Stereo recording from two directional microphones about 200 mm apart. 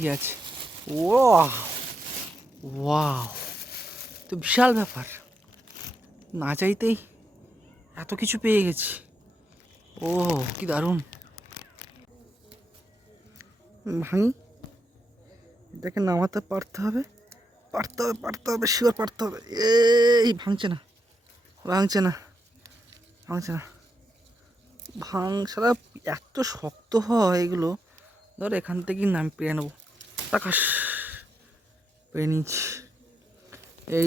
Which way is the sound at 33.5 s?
15° right (ahead or behind).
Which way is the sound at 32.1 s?
15° right (ahead or behind).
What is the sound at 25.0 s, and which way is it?
Speech, 15° right (ahead or behind).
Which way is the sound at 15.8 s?
15° right (ahead or behind).